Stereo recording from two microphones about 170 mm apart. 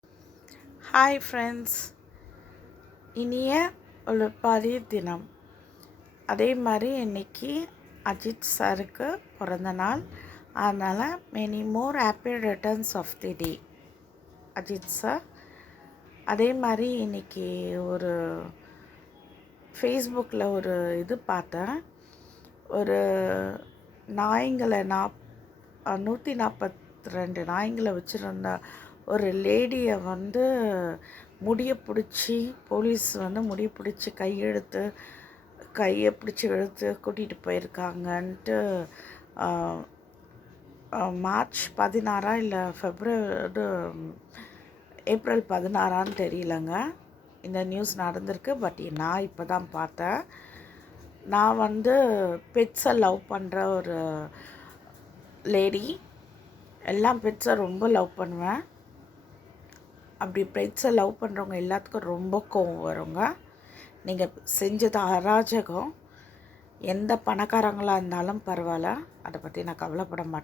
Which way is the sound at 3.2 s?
10° left (ahead or behind).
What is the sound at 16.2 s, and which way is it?
A woman's voice, 10° left (ahead or behind).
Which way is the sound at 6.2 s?
10° left (ahead or behind).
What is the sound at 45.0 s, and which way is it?
A woman's voice, 10° left (ahead or behind).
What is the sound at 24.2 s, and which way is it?
A woman's voice, 10° left (ahead or behind).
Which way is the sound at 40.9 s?
10° left (ahead or behind).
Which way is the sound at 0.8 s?
5° left (ahead or behind).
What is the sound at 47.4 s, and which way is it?
Speech, 10° left (ahead or behind).